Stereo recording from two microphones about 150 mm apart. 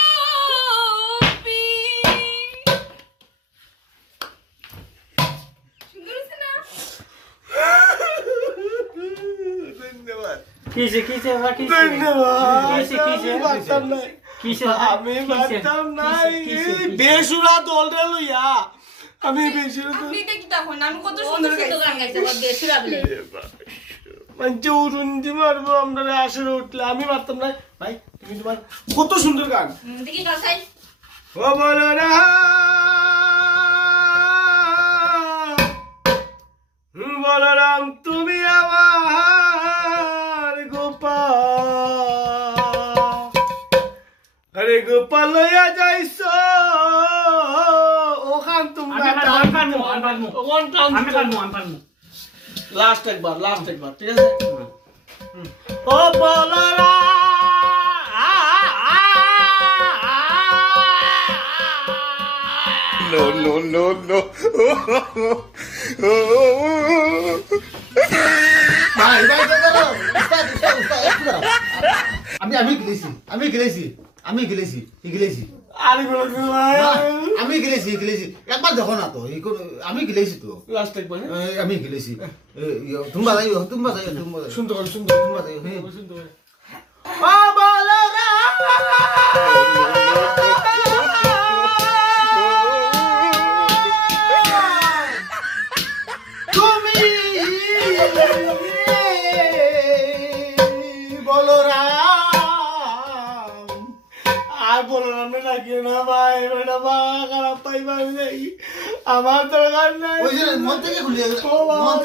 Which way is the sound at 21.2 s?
70° right (ahead or behind).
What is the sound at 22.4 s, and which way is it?
Speech, 80° right.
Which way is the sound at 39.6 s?
5° right (ahead or behind).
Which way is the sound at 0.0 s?
40° right (ahead or behind).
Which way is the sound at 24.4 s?
20° right (ahead or behind).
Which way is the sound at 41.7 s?
25° right (ahead or behind).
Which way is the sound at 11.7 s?
10° right (ahead or behind).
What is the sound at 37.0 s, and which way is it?
Male singing, 20° right (ahead or behind).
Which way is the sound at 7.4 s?
20° right (ahead or behind).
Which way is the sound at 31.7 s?
15° right (ahead or behind).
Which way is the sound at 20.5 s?
40° right (ahead or behind).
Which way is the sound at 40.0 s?
25° right (ahead or behind).